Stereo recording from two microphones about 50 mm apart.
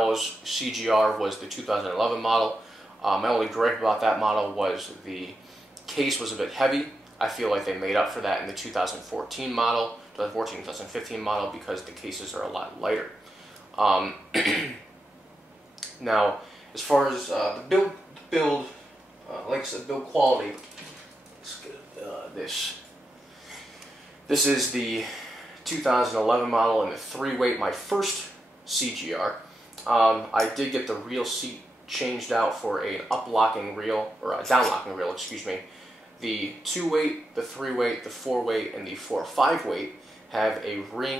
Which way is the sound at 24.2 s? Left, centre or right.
Centre.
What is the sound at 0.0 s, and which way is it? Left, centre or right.
Speech, centre.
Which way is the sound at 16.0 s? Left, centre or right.
Centre.